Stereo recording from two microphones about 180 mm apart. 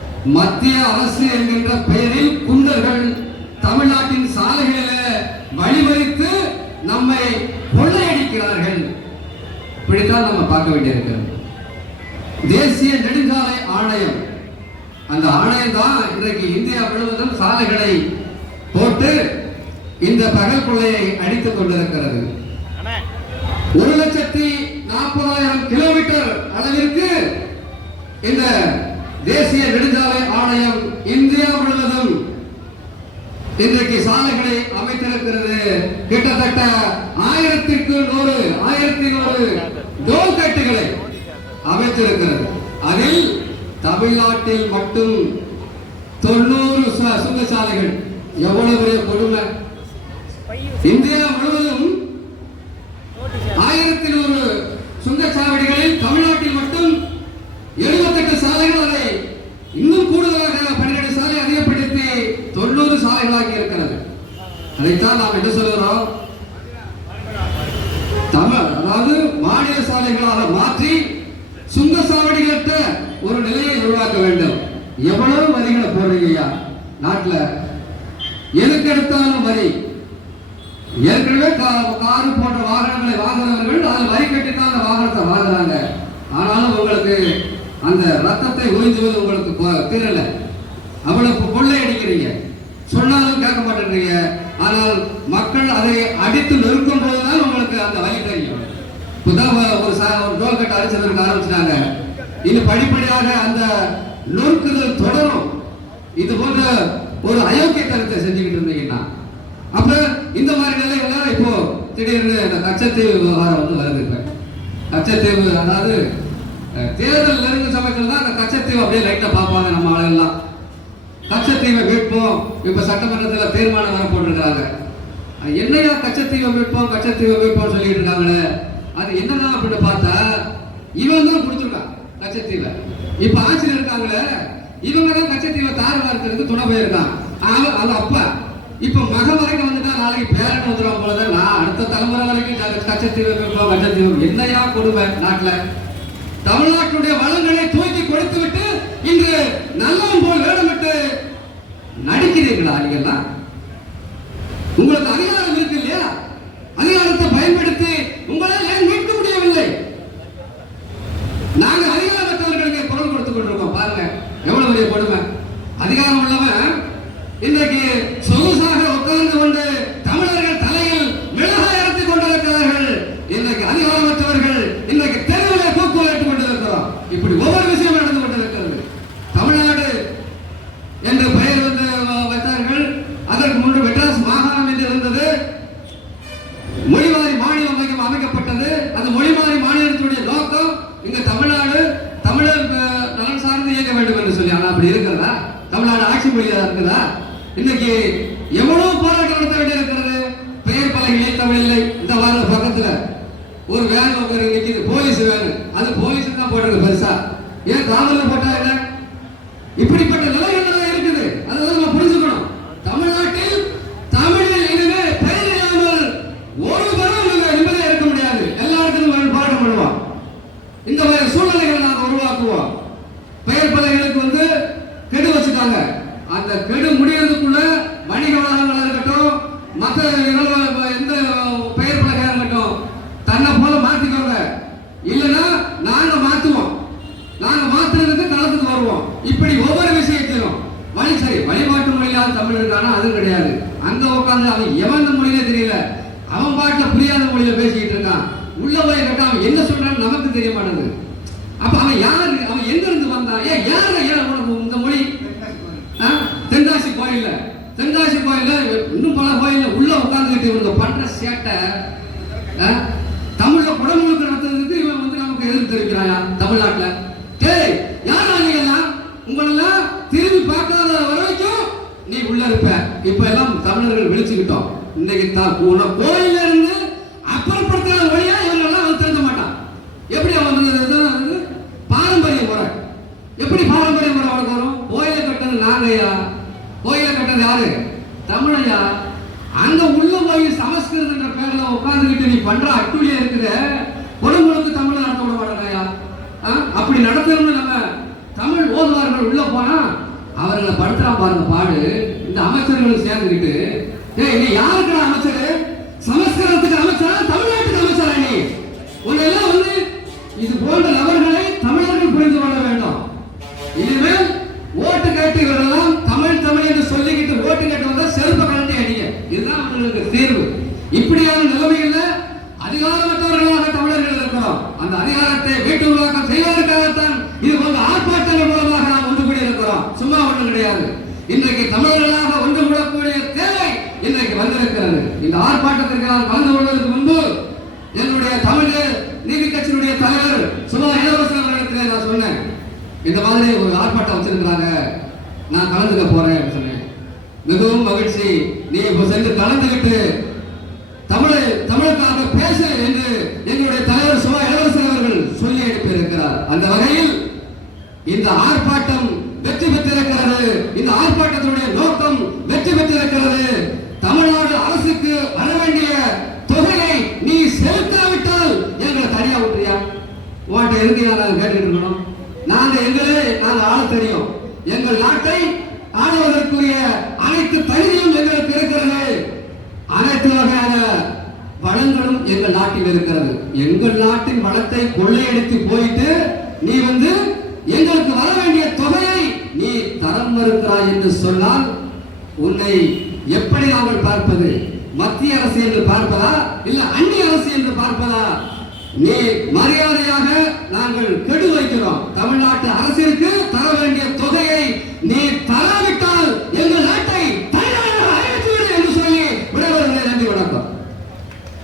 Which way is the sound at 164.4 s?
40° left (ahead or behind).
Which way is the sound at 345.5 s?
40° left (ahead or behind).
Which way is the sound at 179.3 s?
40° left (ahead or behind).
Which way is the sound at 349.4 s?
40° left (ahead or behind).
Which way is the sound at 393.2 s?
40° left (ahead or behind).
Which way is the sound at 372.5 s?
40° left (ahead or behind).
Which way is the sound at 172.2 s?
40° left (ahead or behind).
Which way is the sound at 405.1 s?
40° left (ahead or behind).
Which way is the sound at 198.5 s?
40° left (ahead or behind).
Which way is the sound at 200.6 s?
40° left (ahead or behind).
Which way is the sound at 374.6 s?
40° left (ahead or behind).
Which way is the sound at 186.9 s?
40° left (ahead or behind).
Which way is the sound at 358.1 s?
40° left (ahead or behind).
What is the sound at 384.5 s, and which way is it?
Speech, 40° left (ahead or behind).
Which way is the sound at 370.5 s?
40° left (ahead or behind).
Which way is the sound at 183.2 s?
40° left (ahead or behind).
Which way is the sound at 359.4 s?
40° left (ahead or behind).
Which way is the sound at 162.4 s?
40° left (ahead or behind).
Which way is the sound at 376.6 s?
40° left (ahead or behind).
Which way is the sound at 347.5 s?
40° left (ahead or behind).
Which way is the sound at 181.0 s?
40° left (ahead or behind).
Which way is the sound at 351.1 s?
40° left (ahead or behind).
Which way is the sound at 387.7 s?
40° left (ahead or behind).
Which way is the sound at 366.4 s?
40° left (ahead or behind).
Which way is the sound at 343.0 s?
40° left (ahead or behind).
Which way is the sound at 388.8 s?
40° left (ahead or behind).